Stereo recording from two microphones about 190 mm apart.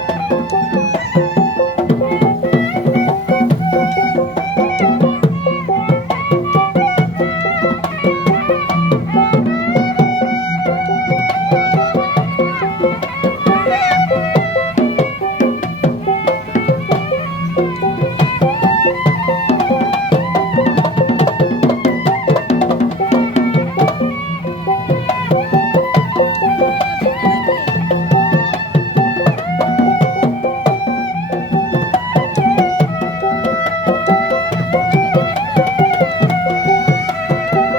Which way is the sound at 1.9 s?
30° left (ahead or behind).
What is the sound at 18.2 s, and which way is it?
Music, 25° left (ahead or behind).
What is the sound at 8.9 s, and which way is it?
Music, 25° left (ahead or behind).